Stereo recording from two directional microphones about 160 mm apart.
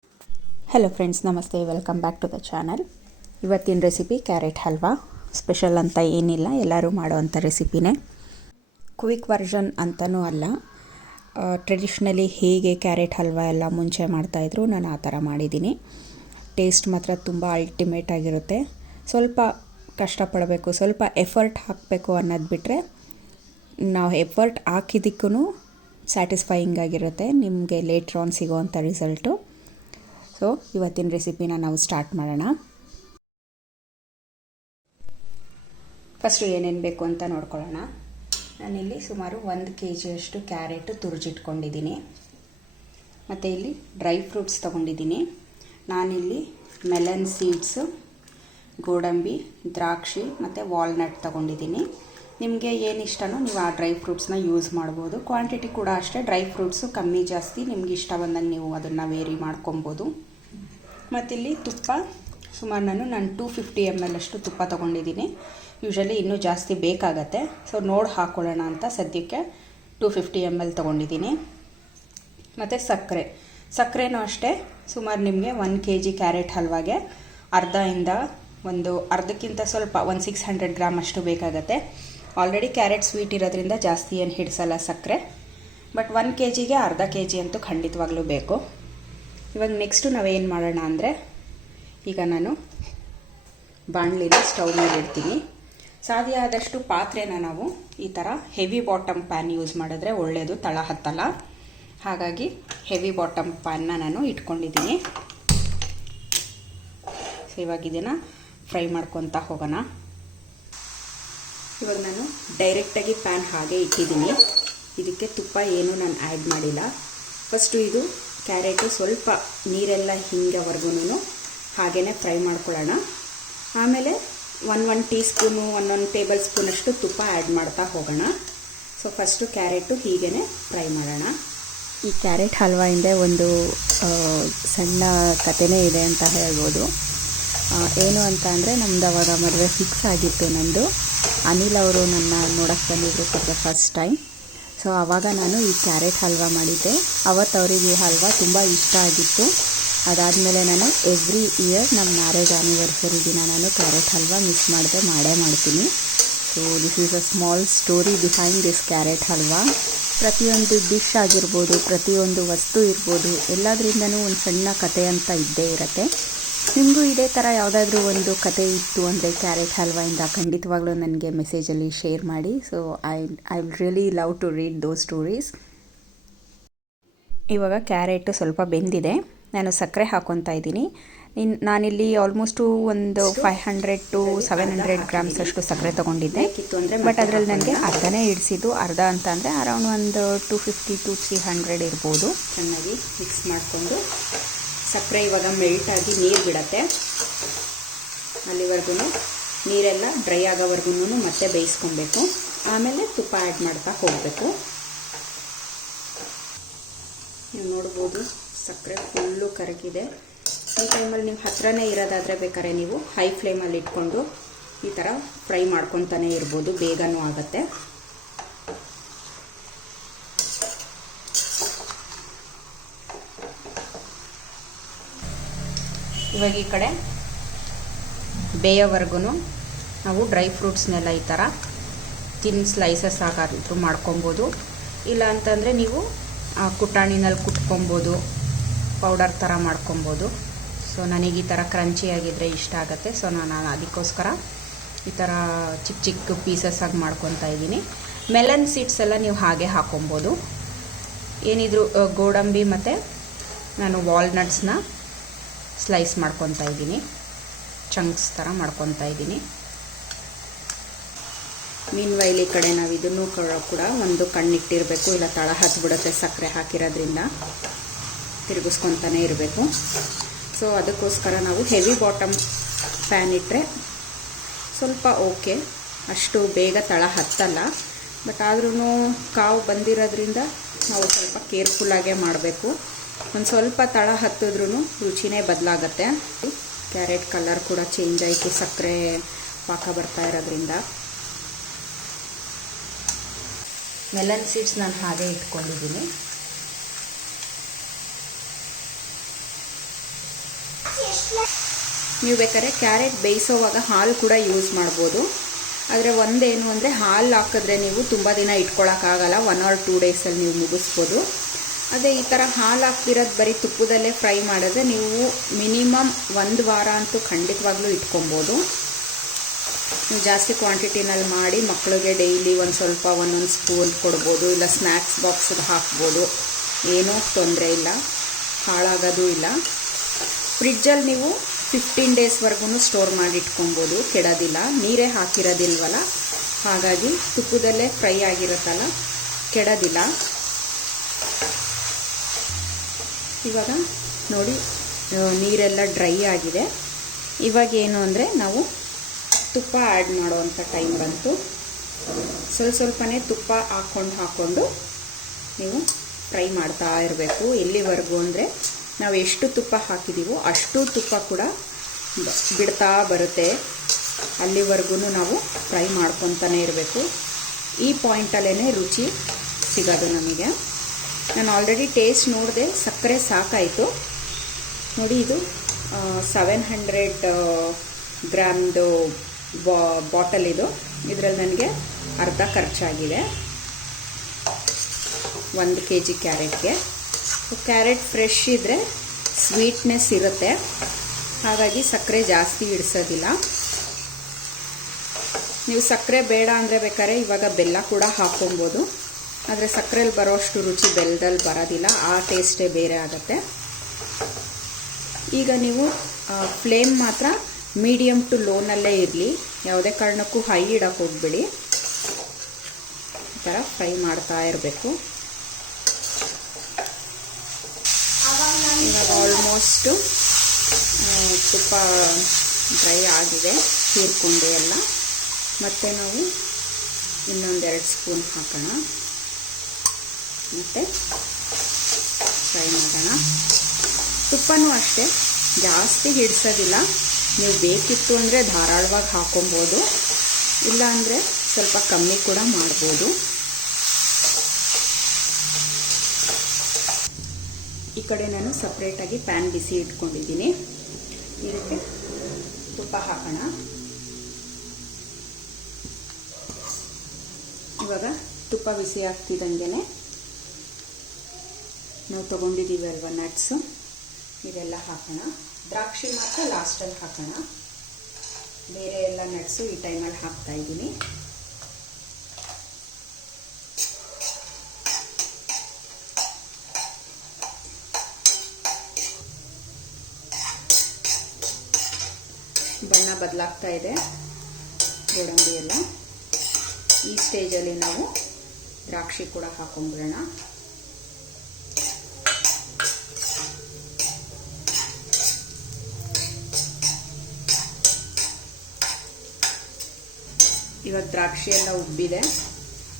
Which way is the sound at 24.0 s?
45° right (ahead or behind).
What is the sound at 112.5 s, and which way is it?
Speech, 50° left (ahead or behind).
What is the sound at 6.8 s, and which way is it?
Speech, 15° right (ahead or behind).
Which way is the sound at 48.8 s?
5° left (ahead or behind).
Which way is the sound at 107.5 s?
Centre (ahead or behind).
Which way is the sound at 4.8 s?
15° right (ahead or behind).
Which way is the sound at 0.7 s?
40° right (ahead or behind).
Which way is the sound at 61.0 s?
10° right (ahead or behind).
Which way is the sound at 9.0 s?
20° right (ahead or behind).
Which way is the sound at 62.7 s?
5° right (ahead or behind).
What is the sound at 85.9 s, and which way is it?
A woman's voice, 5° left (ahead or behind).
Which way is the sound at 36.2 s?
10° right (ahead or behind).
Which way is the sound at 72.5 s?
5° right (ahead or behind).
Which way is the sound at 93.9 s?
20° right (ahead or behind).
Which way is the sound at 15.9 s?
30° right (ahead or behind).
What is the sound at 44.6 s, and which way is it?
A woman's voice, 5° left (ahead or behind).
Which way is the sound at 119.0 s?
50° left (ahead or behind).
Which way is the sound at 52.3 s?
10° left (ahead or behind).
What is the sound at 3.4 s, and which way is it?
A woman's voice, 15° right (ahead or behind).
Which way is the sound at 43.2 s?
10° right (ahead or behind).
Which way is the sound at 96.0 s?
15° right (ahead or behind).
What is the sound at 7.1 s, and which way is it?
Speech, 40° right (ahead or behind).